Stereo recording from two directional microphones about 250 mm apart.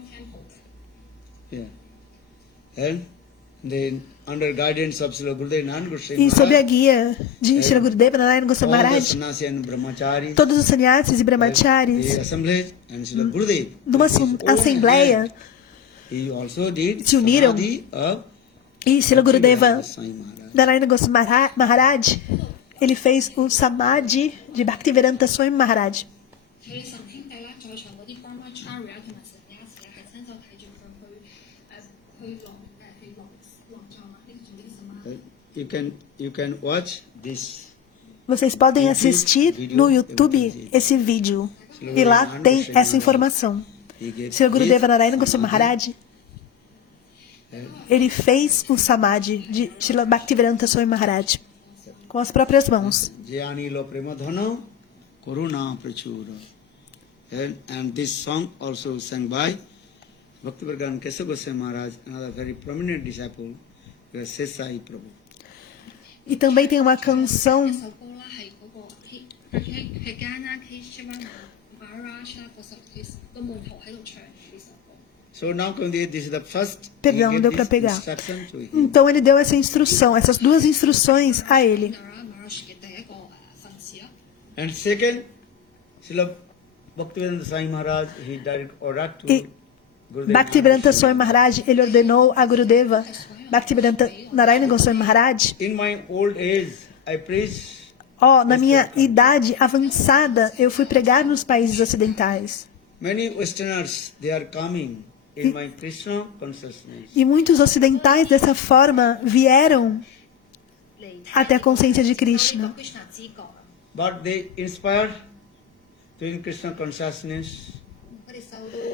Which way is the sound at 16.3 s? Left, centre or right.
Left.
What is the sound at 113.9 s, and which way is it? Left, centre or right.
Speech, left.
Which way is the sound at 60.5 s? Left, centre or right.
Left.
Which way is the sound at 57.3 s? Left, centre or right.
Left.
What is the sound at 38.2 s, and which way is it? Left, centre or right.
A woman's voice, left.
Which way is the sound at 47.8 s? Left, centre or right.
Left.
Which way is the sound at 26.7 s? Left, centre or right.
Left.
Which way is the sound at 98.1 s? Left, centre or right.
Left.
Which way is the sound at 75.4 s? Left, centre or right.
Left.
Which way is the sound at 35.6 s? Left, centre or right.
Left.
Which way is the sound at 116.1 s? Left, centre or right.
Left.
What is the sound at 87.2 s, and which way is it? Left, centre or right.
A man's voice, left.